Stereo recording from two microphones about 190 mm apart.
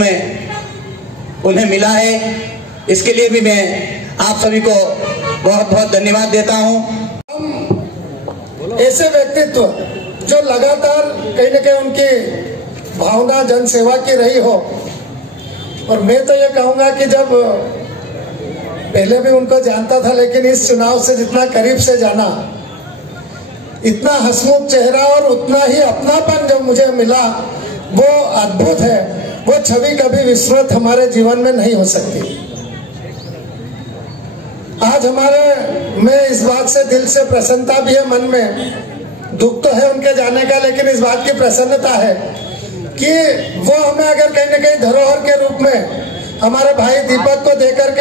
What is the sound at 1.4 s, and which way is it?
Speech, 60° right (ahead or behind).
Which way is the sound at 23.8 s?
50° right (ahead or behind).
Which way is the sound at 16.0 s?
50° right (ahead or behind).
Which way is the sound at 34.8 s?
50° right (ahead or behind).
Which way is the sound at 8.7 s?
55° right (ahead or behind).